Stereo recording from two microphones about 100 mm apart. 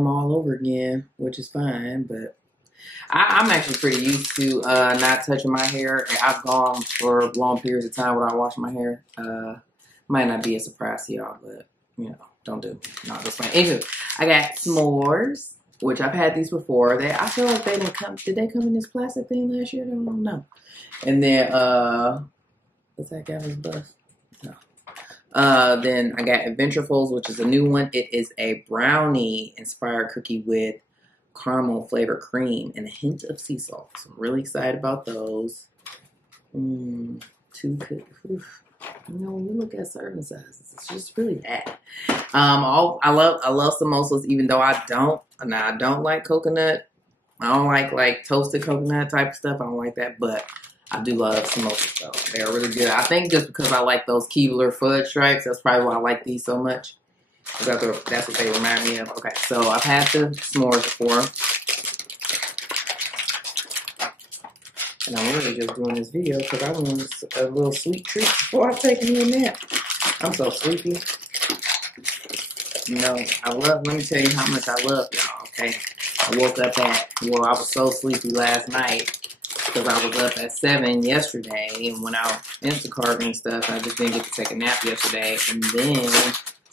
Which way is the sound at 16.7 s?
15° right (ahead or behind).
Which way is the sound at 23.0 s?
15° right (ahead or behind).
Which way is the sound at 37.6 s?
15° left (ahead or behind).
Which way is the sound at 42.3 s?
15° right (ahead or behind).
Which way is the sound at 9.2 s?
15° left (ahead or behind).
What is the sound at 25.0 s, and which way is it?
Speech, 15° right (ahead or behind).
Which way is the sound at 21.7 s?
15° right (ahead or behind).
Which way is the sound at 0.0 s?
15° right (ahead or behind).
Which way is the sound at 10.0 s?
10° right (ahead or behind).